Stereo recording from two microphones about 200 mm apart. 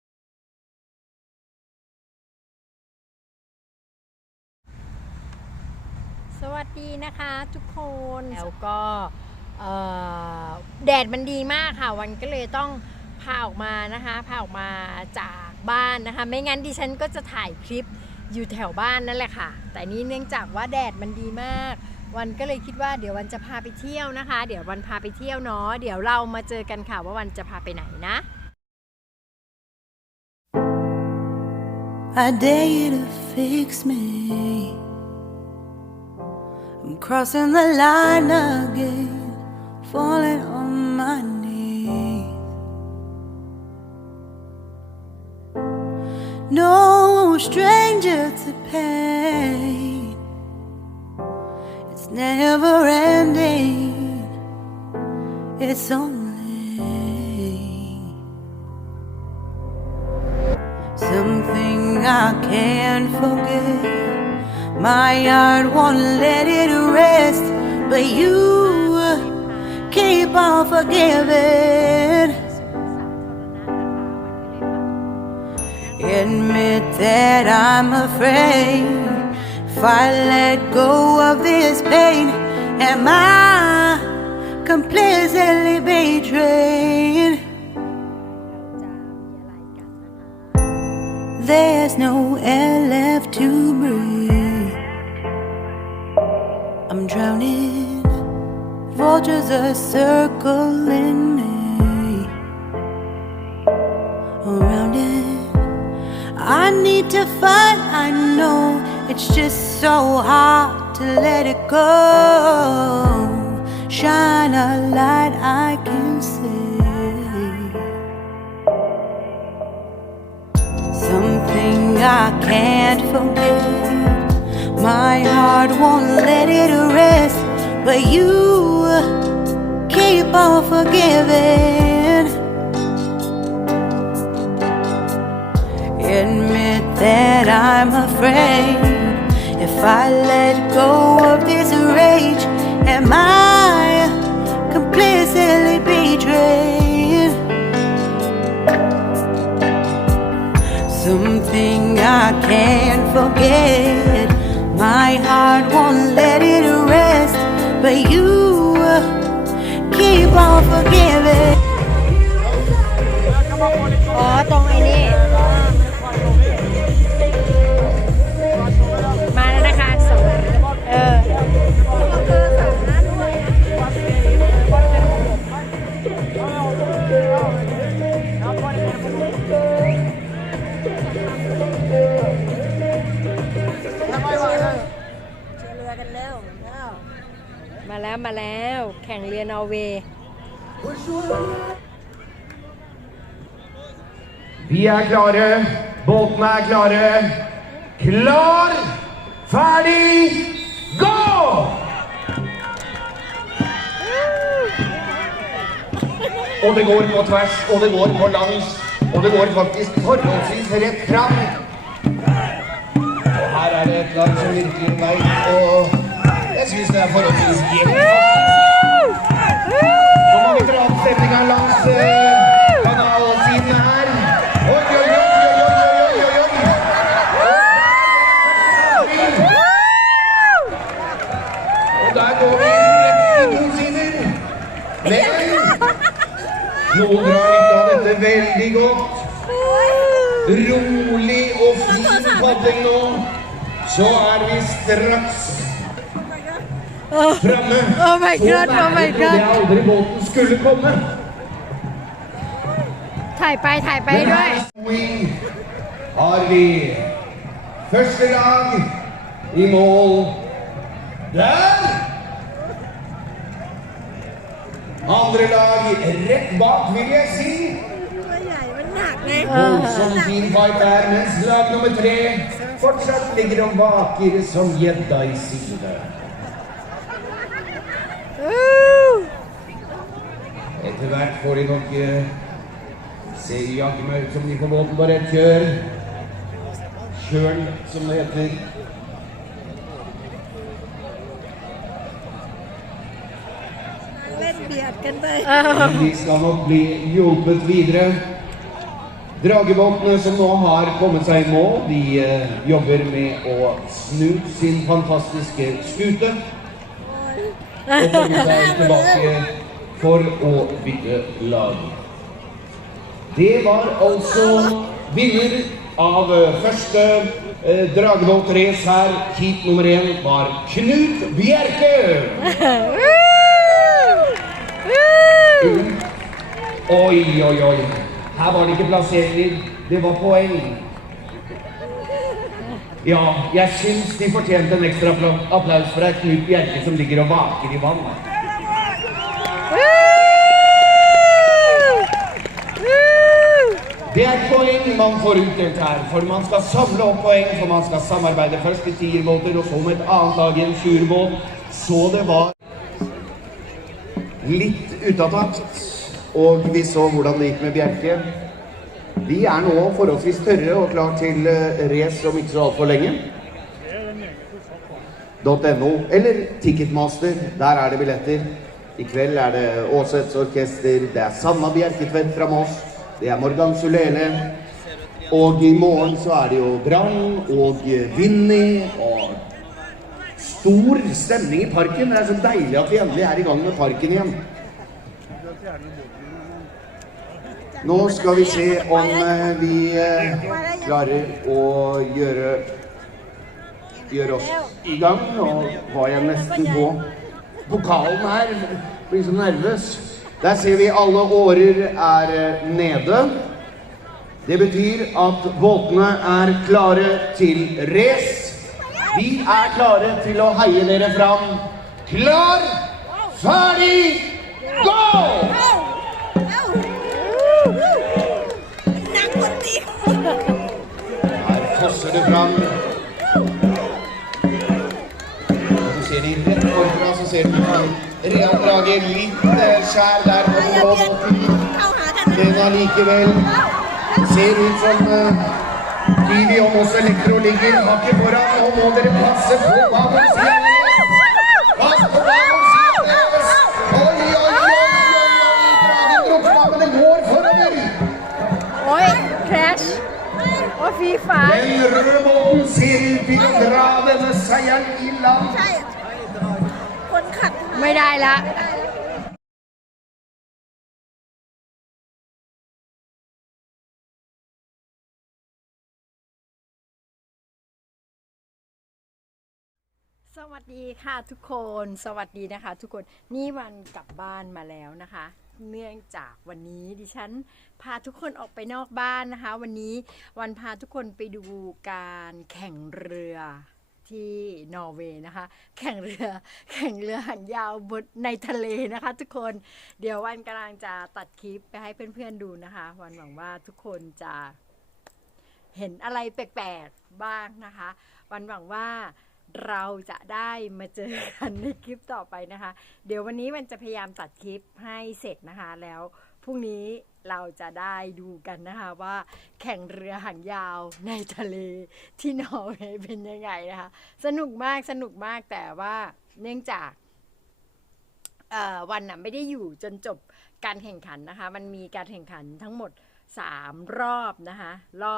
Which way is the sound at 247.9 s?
Centre (ahead or behind).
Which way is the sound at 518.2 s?
5° right (ahead or behind).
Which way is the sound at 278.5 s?
Centre (ahead or behind).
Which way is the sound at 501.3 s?
10° left (ahead or behind).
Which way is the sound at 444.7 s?
60° right (ahead or behind).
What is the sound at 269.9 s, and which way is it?
Speech, 70° right (ahead or behind).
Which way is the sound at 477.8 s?
Centre (ahead or behind).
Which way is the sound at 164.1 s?
Centre (ahead or behind).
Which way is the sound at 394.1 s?
10° right (ahead or behind).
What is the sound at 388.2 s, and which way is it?
A man's voice, 20° left (ahead or behind).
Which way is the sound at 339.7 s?
5° left (ahead or behind).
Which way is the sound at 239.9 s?
5° left (ahead or behind).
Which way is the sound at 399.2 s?
5° right (ahead or behind).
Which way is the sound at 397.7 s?
10° right (ahead or behind).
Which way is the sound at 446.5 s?
55° right (ahead or behind).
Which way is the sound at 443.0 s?
60° right (ahead or behind).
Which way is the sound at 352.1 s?
35° right (ahead or behind).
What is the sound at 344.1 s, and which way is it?
A man's voice, 30° right (ahead or behind).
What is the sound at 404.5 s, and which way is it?
Speech, 5° right (ahead or behind).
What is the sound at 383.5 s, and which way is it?
A man's voice, 25° right (ahead or behind).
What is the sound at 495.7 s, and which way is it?
A woman's voice, centre (ahead or behind).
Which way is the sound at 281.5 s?
60° right (ahead or behind).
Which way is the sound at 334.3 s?
45° right (ahead or behind).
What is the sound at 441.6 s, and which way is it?
Crowd, 60° right (ahead or behind).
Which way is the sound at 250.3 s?
55° right (ahead or behind).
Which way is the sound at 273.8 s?
70° right (ahead or behind).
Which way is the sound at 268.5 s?
60° right (ahead or behind).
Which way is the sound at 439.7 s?
60° right (ahead or behind).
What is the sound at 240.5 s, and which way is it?
Speech, 60° right (ahead or behind).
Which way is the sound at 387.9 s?
Centre (ahead or behind).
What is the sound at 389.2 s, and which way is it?
Speech, 15° right (ahead or behind).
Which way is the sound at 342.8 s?
Centre (ahead or behind).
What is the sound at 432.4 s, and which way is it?
Run, 40° right (ahead or behind).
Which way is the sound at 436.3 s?
60° right (ahead or behind).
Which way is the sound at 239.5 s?
10° left (ahead or behind).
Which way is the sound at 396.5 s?
30° right (ahead or behind).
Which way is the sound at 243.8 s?
65° right (ahead or behind).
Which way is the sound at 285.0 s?
60° right (ahead or behind).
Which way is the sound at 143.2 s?
Centre (ahead or behind).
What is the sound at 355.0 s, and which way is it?
A man's voice, 15° left (ahead or behind).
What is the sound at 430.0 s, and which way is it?
Music, 45° right (ahead or behind).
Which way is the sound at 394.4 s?
30° right (ahead or behind).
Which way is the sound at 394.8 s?
10° right (ahead or behind).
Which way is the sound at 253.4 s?
5° right (ahead or behind).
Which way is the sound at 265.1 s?
65° right (ahead or behind).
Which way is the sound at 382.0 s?
55° right (ahead or behind).